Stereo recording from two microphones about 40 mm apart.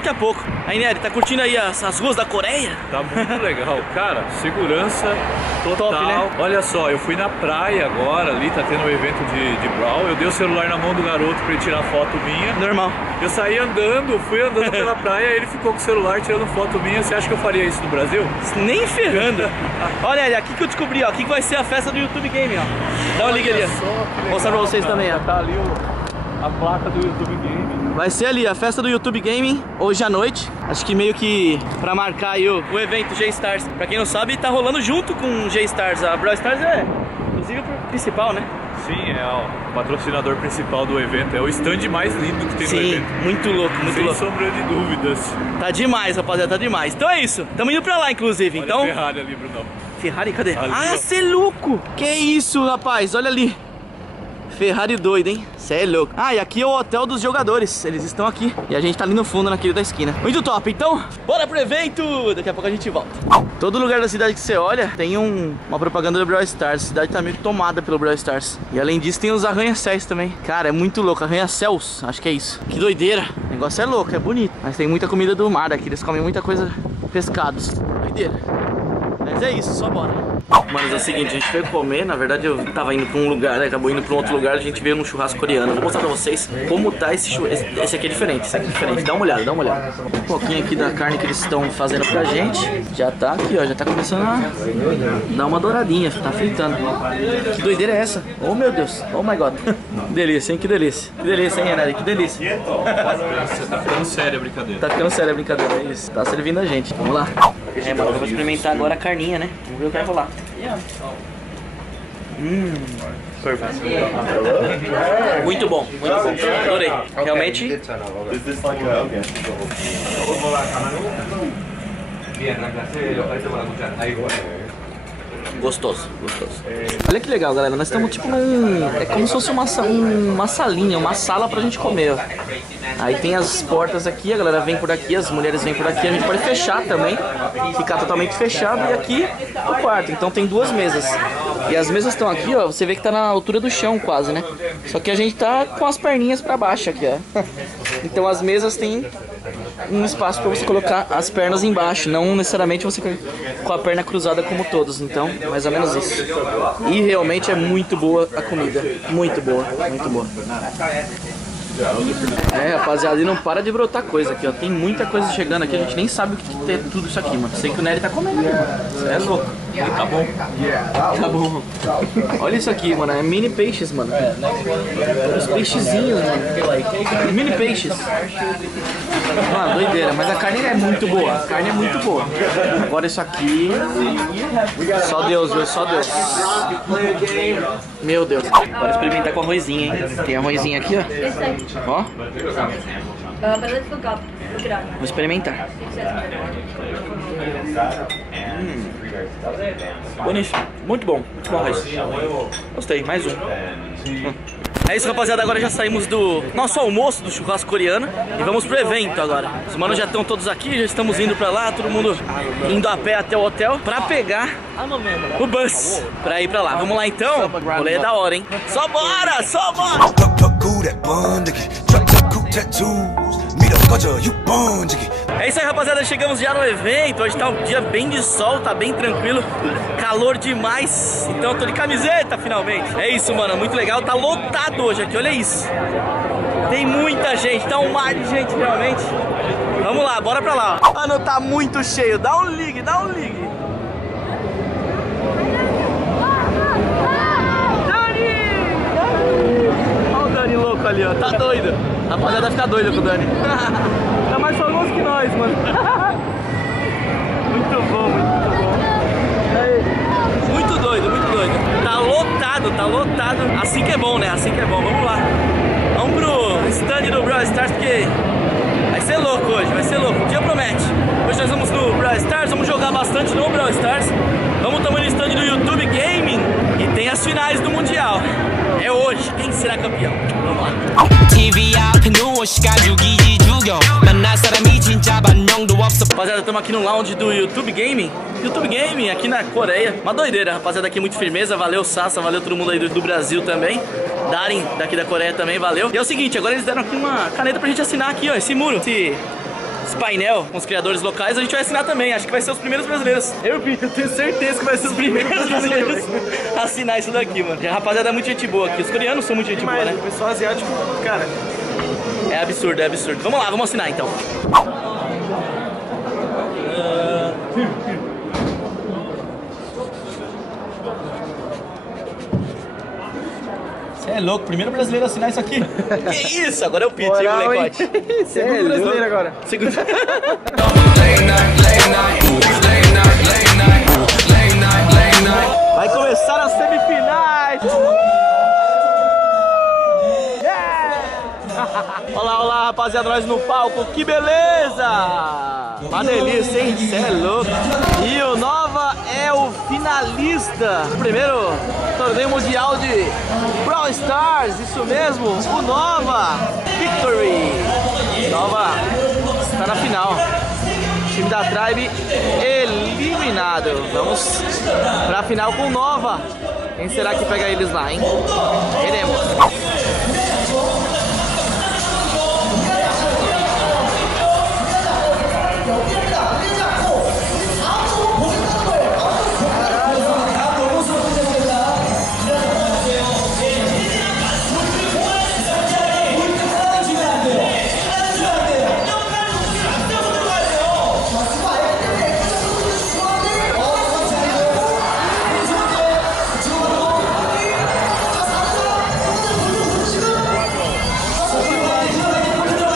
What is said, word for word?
Daqui a pouco. Aí, Nery, tá curtindo aí as, as ruas da Coreia? Tá muito legal, cara. Segurança total. Top, né? Olha só, eu fui na praia agora, ali tá tendo um evento de, de brawl. Eu dei o celular na mão do garoto pra ele tirar foto minha. Normal. Eu saí andando, fui andando pela praia, ele ficou com o celular tirando foto minha. Você acha que eu faria isso no Brasil? Nem ferrando. Olha, Nery, aqui que eu descobri, ó. Aqui que vai ser a festa do YouTube Game, ó. Dá uma liga ali, ó. Vou mostrar pra vocês cara. também, ó. Tá ali o, a placa do YouTube Game. Vai ser ali a festa do YouTube Gaming hoje à noite. Acho que meio que pra marcar aí o, o evento G-Stars. Pra quem não sabe, tá rolando junto com o G-Stars. A Brawl Stars é, inclusive, o principal, né? Sim, é o patrocinador principal do evento. É o stand mais lindo que tem Sim, no evento. Sim, muito louco, muito Sem louco. Sem sombra de dúvidas. Tá demais, rapaziada, tá demais. Então é isso. Tamo indo pra lá, inclusive. Olha então... a Ferrari ali, Brunão. Ferrari, cadê? Ali, ah, cê é louco! Que isso, rapaz, olha ali. Ferrari doido, hein? Cê é louco. Ah, e aqui é o hotel dos jogadores. Eles estão aqui. E a gente tá ali no fundo, naquele da esquina. Muito top. Então, bora pro evento. Daqui a pouco a gente volta. Todo lugar da cidade que você olha tem um, uma propaganda do Brawl Stars. A cidade tá meio tomada pelo Brawl Stars. E além disso tem os arranha-céus também. Cara, é muito louco. Arranha-céus, acho que é isso. Que doideira. O negócio é louco, é bonito. Mas tem muita comida do mar aqui. Eles comem muita coisa pescados. Doideira. Mas é isso, só bora. Mano, é o seguinte, a gente veio comer, na verdade eu tava indo pra um lugar, né, acabou indo pra um outro lugar, a gente veio num churrasco coreano. Vou mostrar pra vocês como tá esse churrasco, esse, esse aqui é diferente, esse aqui é diferente, dá uma olhada, dá uma olhada. Um pouquinho aqui da carne que eles estão fazendo pra gente, já tá aqui, ó, já tá começando a dar uma douradinha, tá fritando. Que doideira é essa? Oh meu Deus, oh my god. Delícia, hein, que delícia, que delícia, hein, Renato, que delícia. Tá ficando séria a brincadeira. Tá ficando séria a brincadeira, é isso, tá servindo a gente, vamos lá. É, mano, eu vou experimentar agora a carninha, né? Vamos ver o que vai rolar. Hum, perfeito. Muito bom, muito bom. Adorei. Realmente. Gostoso, gostoso. Olha que legal, galera. Nós estamos tipo num... É como se fosse uma, uma salinha, uma sala pra gente comer, ó. Aí tem as portas aqui, a galera vem por aqui, as mulheres vêm por aqui. A gente pode fechar também, ficar totalmente fechado. E aqui o quarto, então tem duas mesas. E as mesas estão aqui, ó, você vê que tá na altura do chão quase, né? Só que a gente tá com as perninhas pra baixo aqui, ó. Então as mesas tem um espaço pra você colocar as pernas embaixo. Não necessariamente você com a perna cruzada como todos. Então, mais ou menos isso. E realmente é muito boa a comida. Muito boa, muito boa. É, rapaziada, e não para de brotar coisa aqui, ó. Tem muita coisa chegando aqui, a gente nem sabe o que é tudo isso aqui, mano. Sei que o Nery tá comendo aqui, mano. Isso é louco. Tá bom. Tá bom. Olha isso aqui, mano. É mini peixes, mano. Os peixezinhos, mano. Mini peixes. Mano, doideira. Mas a carne é muito boa. A carne é muito boa. Agora isso aqui... Só Deus, viu? Só Deus. Meu Deus. Bora experimentar com arrozinho, hein? Tem arrozinho aqui, ó. Ó. Vou experimentar. Hum. Bonito. Muito bom. Muito bom arroz. Gostei, mais um. É isso, rapaziada, agora já saímos do nosso almoço do churrasco coreano e vamos pro evento agora. Os manos já estão todos aqui, já estamos indo pra lá, todo mundo indo a pé até o hotel pra pegar o bus pra ir pra lá. Vamos lá então, o rolê é da hora, hein? Só bora, só bora! É isso aí, rapaziada, chegamos já no evento. Hoje tá um dia bem de sol, tá bem tranquilo. Calor demais, então eu tô de camiseta finalmente. É isso, mano, muito legal, tá lotado hoje aqui, olha isso. Tem muita gente, tá um mar de gente realmente. Vamos lá, bora pra lá. Mano, tá muito cheio, dá um ligue, dá um ligue. Olha o Dani louco ali, ó, tá doido. A rapaziada fica doida com o Dani. Tá mais famoso que nós, mano. Muito bom, muito bom. Aí. Muito doido, muito doido. Tá lotado, tá lotado. Assim que é bom, né? Assim que é bom. Vamos lá. Vamos pro stand do Brawl Stars, porque vai ser louco hoje, vai ser louco. O dia promete. Hoje nós vamos no Brawl Stars, vamos jogar bastante no Brawl Stars. Vamos também no stand do YouTube Gaming. E tem as finais do Mundial. É hoje, quem será campeão? Vamos lá. Rapaziada, estamos aqui no lounge do YouTube Gaming. YouTube Gaming, aqui na Coreia. Uma doideira, rapaziada, aqui muito firmeza. Valeu, Sassa, valeu todo mundo aí do, do Brasil também. Darin, daqui da Coreia também, valeu. E é o seguinte, agora eles deram aqui uma caneta pra gente assinar aqui, ó, esse muro. Esse... Esse painel com os criadores locais, a gente vai assinar também. Acho que vai ser os primeiros brasileiros. Eu, eu tenho certeza que vai ser os primeiros brasileiros a assinar isso daqui, mano. A rapaziada é muito gente boa aqui. Os coreanos são muito gente boa, né? O pessoal asiático, cara, é absurdo, é absurdo. Vamos lá, vamos assinar então. Você é louco, primeiro brasileiro a assinar isso aqui. Que isso? Agora é o Pete, hein, molecote? Segundo é brasileiro louco. Agora. Segundo. Vai começar as semifinais. Yeah! Olha lá, olha lá, rapaziada, nós no palco. Que beleza! Uma delícia, hein? Você é louco. E o Nova é o finalista do primeiro torneio mundial de Brawl Stars. Isso mesmo, o Nova Victory. Nova está na final. O time da Tribe eliminado. Vamos pra final com o Nova. Quem será que pega eles lá, hein? Queremos.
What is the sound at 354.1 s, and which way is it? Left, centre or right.
A man's voice, centre.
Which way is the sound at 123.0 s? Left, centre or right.
Centre.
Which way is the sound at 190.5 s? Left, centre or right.
Right.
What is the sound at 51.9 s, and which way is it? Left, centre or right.
A man's voice, centre.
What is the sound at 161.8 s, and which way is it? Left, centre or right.
Speech, centre.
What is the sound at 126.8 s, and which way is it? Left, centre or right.
A man's voice, centre.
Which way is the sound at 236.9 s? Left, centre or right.
Centre.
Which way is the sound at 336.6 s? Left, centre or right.
Centre.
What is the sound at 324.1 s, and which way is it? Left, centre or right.
Speech, centre.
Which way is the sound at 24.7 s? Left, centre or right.
Left.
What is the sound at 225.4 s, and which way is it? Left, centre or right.
A man's voice, centre.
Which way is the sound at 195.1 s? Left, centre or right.
Right.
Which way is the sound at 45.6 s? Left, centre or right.
Centre.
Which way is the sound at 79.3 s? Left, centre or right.
Centre.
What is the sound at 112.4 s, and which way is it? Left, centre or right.
A man's voice, centre.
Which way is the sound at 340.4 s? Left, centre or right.
Left.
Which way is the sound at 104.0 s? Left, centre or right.
Centre.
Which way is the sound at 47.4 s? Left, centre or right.
Centre.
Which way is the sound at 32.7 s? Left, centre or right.
Centre.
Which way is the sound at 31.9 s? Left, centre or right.
Left.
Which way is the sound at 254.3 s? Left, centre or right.
Left.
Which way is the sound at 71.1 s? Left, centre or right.
Centre.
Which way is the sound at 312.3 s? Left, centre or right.
Centre.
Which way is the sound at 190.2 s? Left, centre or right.
Centre.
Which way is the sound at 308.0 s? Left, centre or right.
Centre.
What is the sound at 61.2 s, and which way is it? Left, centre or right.
A man's voice, centre.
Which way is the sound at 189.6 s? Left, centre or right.
Centre.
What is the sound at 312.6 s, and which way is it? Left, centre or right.
Speech, centre.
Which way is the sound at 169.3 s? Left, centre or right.
Centre.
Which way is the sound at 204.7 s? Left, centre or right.
Centre.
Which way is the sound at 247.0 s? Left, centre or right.
Left.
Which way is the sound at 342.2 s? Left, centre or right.
Centre.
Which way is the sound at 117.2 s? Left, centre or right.
Centre.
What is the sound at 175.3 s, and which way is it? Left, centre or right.
Speech, centre.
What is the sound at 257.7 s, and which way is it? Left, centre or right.
Boat, left.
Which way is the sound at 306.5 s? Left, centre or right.
Centre.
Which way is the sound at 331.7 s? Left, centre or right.
Centre.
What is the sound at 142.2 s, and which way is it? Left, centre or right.
Speech, centre.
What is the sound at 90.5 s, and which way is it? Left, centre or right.
Speech, centre.